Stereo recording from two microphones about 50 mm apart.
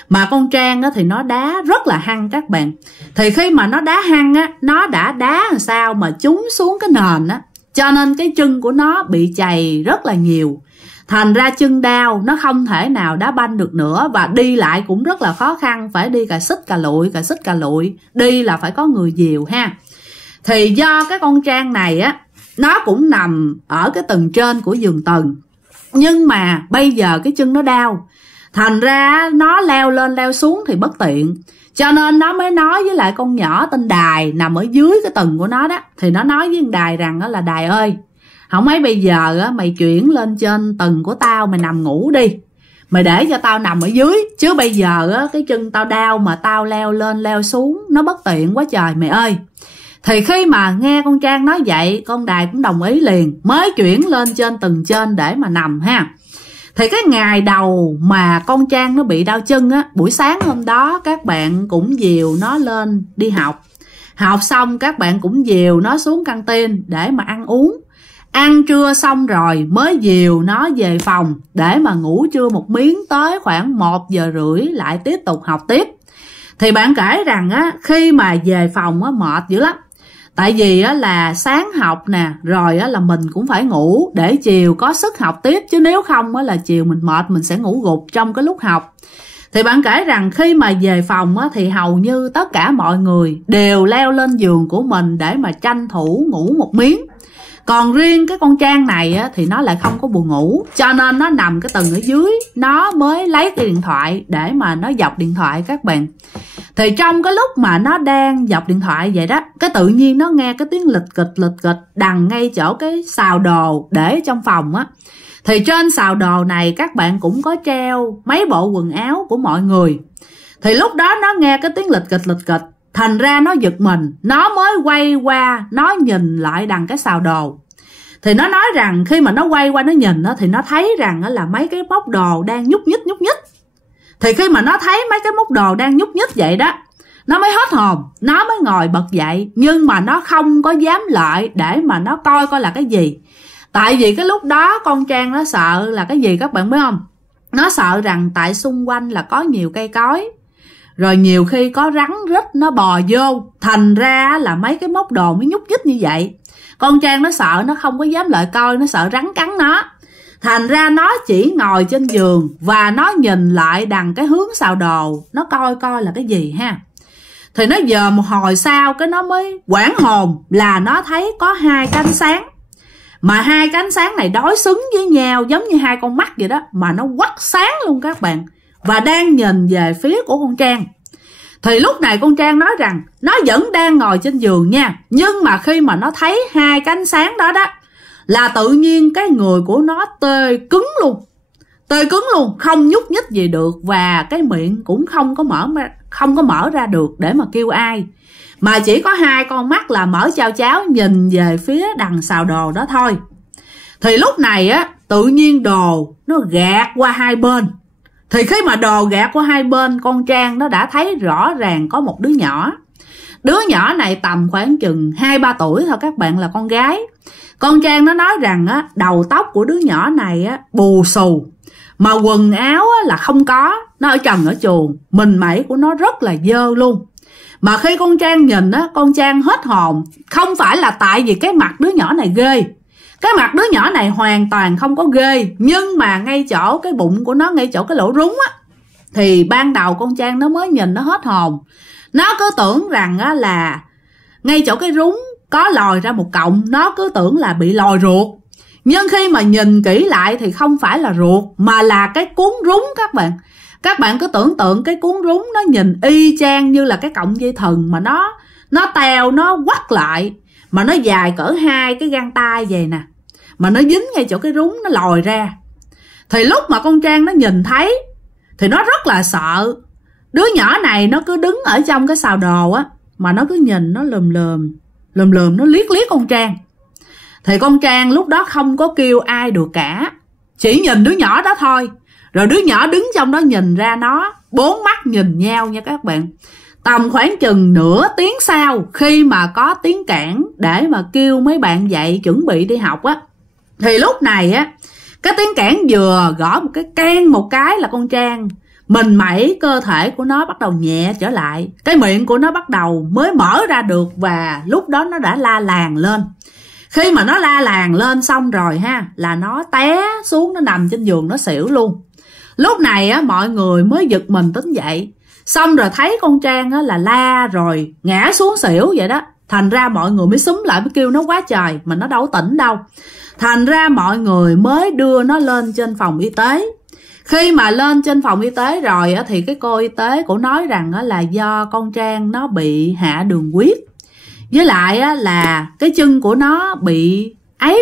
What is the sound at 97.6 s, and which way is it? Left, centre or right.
A woman's voice, right.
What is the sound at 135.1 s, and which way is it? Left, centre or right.
A woman's voice, right.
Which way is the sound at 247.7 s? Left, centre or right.
Right.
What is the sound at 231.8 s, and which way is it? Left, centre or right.
Speech, right.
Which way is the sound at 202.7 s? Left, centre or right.
Right.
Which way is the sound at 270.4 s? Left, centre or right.
Right.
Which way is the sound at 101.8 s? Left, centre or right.
Right.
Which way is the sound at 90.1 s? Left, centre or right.
Right.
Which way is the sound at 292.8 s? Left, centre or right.
Right.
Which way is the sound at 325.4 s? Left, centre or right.
Centre.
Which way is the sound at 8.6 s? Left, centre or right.
Right.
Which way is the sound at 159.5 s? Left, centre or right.
Right.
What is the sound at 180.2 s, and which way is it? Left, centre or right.
Speech, right.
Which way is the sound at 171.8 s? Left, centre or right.
Right.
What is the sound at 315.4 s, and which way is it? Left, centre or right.
A woman's voice, right.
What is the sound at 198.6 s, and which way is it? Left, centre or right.
Speech, centre.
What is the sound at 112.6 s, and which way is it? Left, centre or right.
Speech, right.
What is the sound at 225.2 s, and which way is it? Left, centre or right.
Speech, right.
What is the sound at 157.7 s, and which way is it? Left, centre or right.
A woman's voice, right.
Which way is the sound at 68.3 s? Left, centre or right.
Centre.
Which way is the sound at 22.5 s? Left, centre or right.
Right.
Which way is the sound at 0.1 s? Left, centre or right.
Right.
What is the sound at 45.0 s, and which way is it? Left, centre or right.
A woman's voice, right.